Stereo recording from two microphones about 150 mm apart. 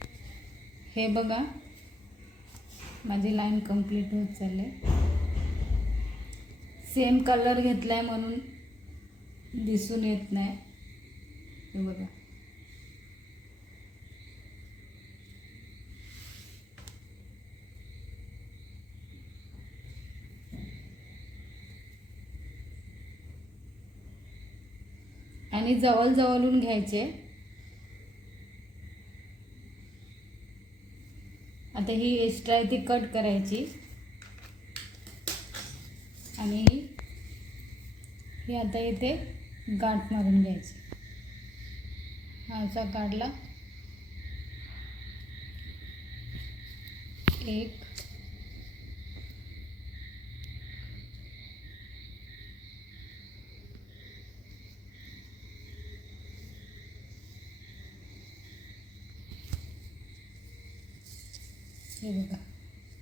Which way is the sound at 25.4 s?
40° right (ahead or behind).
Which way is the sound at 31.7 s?
30° right (ahead or behind).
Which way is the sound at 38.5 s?
40° right (ahead or behind).